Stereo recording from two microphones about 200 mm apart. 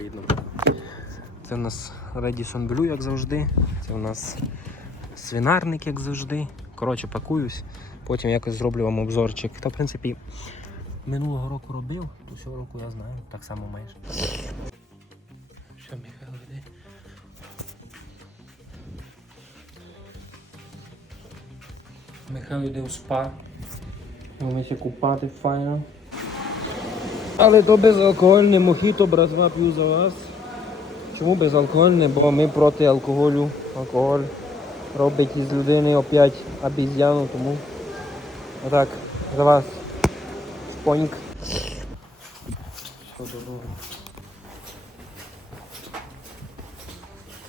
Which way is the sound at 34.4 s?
Centre (ahead or behind).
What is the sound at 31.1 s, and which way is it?
Speech, 15° right (ahead or behind).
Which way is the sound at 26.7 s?
Centre (ahead or behind).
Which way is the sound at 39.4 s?
15° right (ahead or behind).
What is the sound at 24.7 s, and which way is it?
Speech, 30° right (ahead or behind).